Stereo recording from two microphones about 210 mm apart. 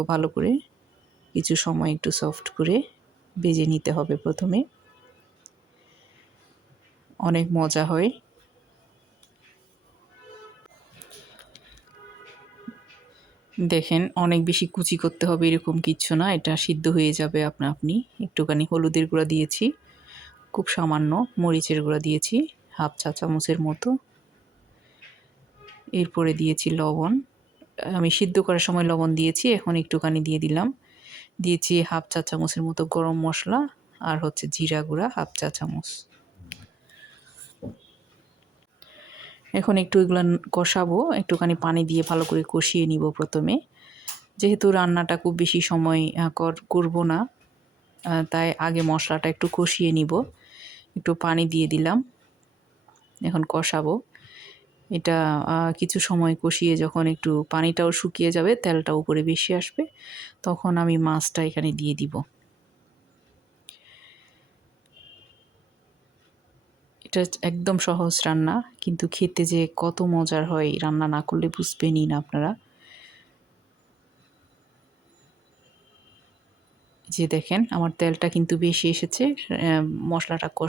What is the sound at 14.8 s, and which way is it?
Speech, 15° right (ahead or behind).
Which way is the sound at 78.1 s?
50° right (ahead or behind).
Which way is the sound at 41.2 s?
10° right (ahead or behind).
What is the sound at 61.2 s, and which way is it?
Speech, 50° right (ahead or behind).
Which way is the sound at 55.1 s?
5° right (ahead or behind).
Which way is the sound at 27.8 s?
45° right (ahead or behind).